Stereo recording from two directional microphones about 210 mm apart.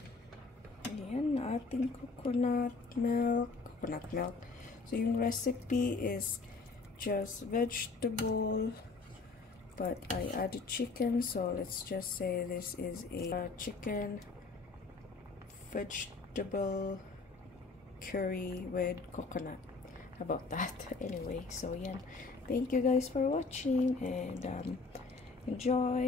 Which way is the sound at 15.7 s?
40° left (ahead or behind).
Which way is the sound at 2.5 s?
45° left (ahead or behind).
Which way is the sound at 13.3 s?
40° left (ahead or behind).